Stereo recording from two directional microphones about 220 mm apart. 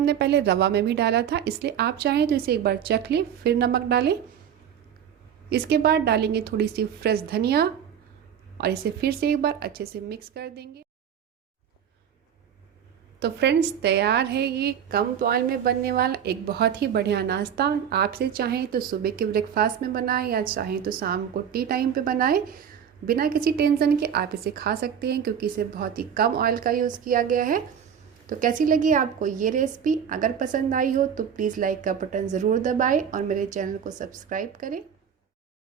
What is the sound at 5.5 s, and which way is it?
A woman's voice, 50° right (ahead or behind).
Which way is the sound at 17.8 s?
45° right (ahead or behind).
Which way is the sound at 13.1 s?
50° right (ahead or behind).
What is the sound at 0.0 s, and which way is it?
A woman's voice, 50° right (ahead or behind).